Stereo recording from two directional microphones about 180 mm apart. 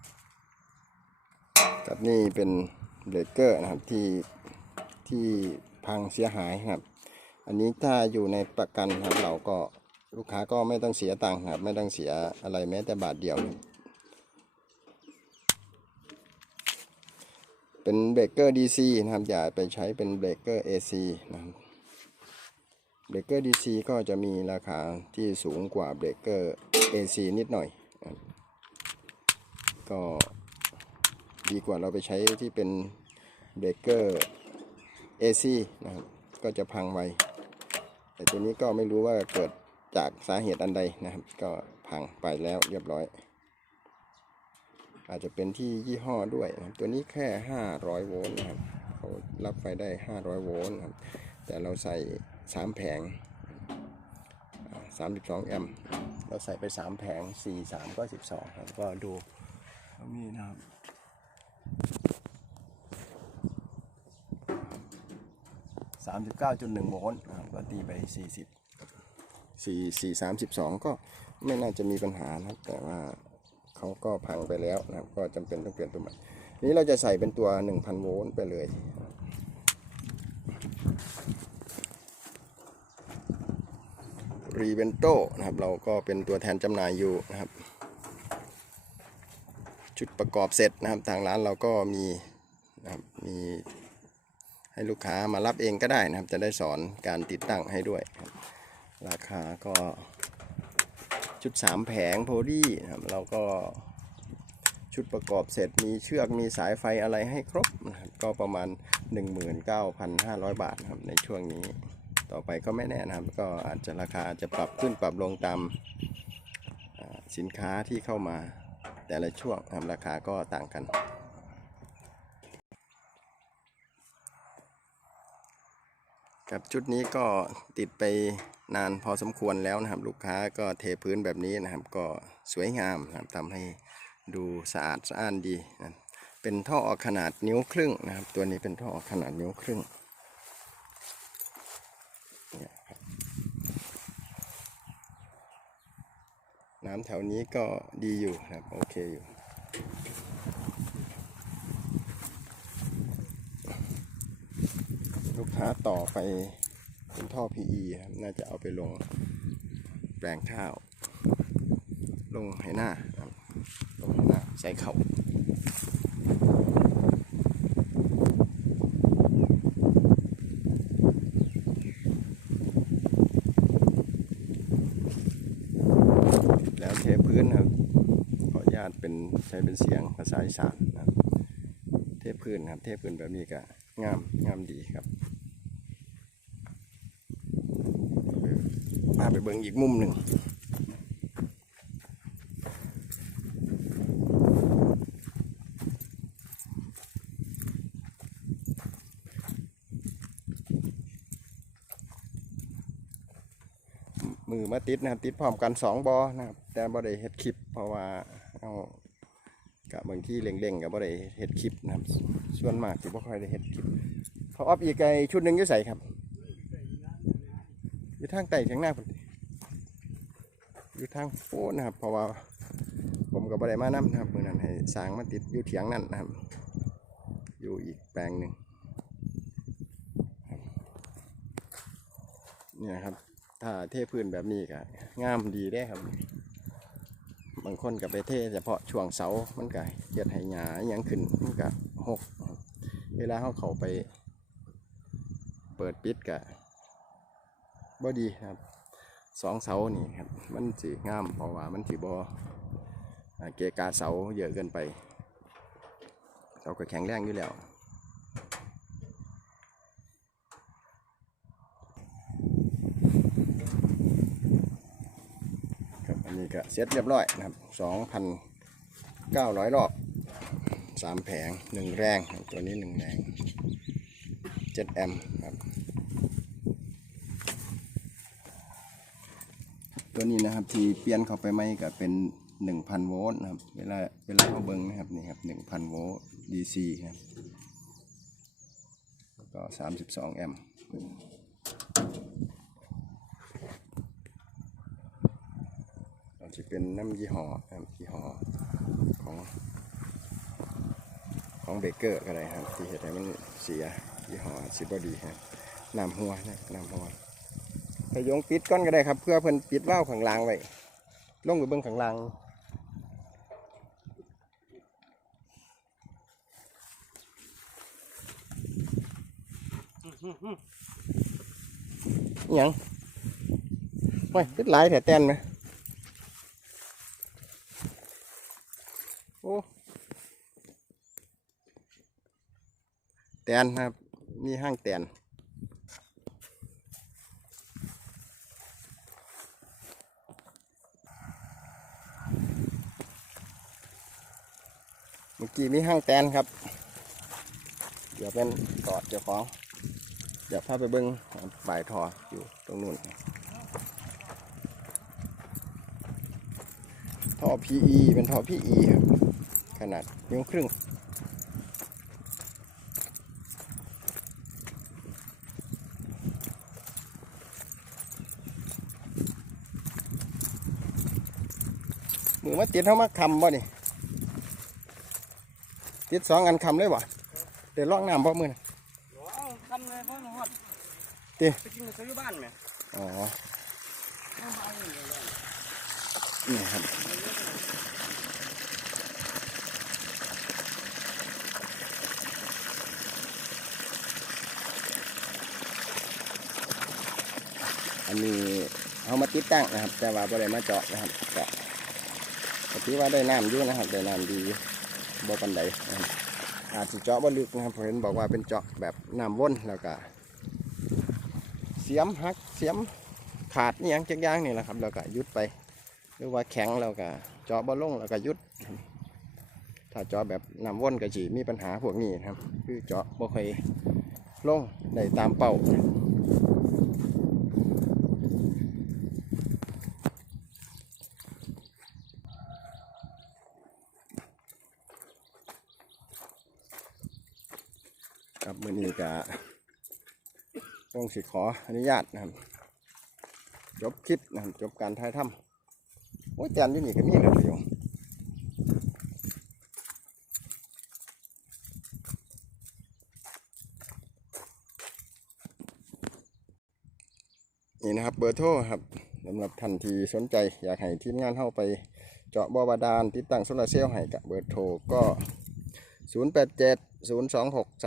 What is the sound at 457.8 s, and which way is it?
Speech, centre (ahead or behind).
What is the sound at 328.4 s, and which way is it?
Dog, 10° left (ahead or behind).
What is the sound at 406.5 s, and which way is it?
Speech, 10° right (ahead or behind).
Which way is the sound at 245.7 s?
Centre (ahead or behind).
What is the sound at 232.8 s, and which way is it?
Speech, centre (ahead or behind).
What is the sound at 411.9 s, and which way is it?
Speech, centre (ahead or behind).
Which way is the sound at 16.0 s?
10° right (ahead or behind).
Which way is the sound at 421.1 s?
5° left (ahead or behind).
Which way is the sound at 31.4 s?
5° right (ahead or behind).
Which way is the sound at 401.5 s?
5° left (ahead or behind).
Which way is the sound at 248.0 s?
5° right (ahead or behind).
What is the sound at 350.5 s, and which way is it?
Speech, 25° right (ahead or behind).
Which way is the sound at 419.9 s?
10° left (ahead or behind).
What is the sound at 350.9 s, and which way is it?
Speech, 35° right (ahead or behind).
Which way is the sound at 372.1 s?
5° right (ahead or behind).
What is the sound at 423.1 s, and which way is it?
Speech, 5° left (ahead or behind).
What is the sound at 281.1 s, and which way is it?
Speech, 10° right (ahead or behind).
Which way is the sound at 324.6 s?
25° right (ahead or behind).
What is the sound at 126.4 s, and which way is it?
Speech, centre (ahead or behind).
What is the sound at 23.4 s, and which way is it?
Speech, 10° right (ahead or behind).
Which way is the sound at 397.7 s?
5° left (ahead or behind).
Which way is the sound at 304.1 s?
5° right (ahead or behind).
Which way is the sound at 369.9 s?
Centre (ahead or behind).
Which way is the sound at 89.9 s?
5° right (ahead or behind).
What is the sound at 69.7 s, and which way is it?
Speech, 30° right (ahead or behind).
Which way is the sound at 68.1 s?
20° right (ahead or behind).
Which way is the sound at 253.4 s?
10° right (ahead or behind).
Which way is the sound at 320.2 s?
35° right (ahead or behind).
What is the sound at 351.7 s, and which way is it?
Speech, 20° right (ahead or behind).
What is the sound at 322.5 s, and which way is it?
Speech, 35° right (ahead or behind).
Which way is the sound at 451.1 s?
15° right (ahead or behind).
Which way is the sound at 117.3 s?
Centre (ahead or behind).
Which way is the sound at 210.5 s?
10° right (ahead or behind).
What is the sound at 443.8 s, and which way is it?
Speech, 15° right (ahead or behind).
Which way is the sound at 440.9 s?
15° right (ahead or behind).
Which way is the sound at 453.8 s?
10° right (ahead or behind).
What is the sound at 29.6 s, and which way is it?
Cap gun, 10° right (ahead or behind).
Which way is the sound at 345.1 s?
10° right (ahead or behind).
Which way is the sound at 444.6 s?
15° right (ahead or behind).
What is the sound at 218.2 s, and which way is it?
Speech, 10° right (ahead or behind).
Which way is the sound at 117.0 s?
Centre (ahead or behind).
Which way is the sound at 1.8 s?
10° right (ahead or behind).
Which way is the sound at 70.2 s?
20° right (ahead or behind).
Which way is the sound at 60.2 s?
5° left (ahead or behind).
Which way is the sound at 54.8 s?
5° right (ahead or behind).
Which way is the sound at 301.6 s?
10° right (ahead or behind).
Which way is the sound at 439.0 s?
10° right (ahead or behind).